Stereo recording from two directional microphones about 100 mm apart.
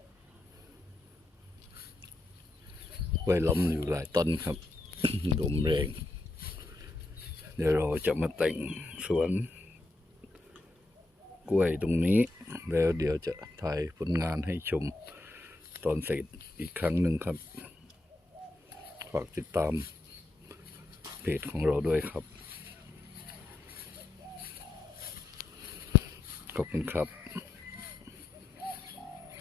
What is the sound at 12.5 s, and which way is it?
Speech, 25° right (ahead or behind).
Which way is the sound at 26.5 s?
20° right (ahead or behind).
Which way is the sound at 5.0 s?
65° right (ahead or behind).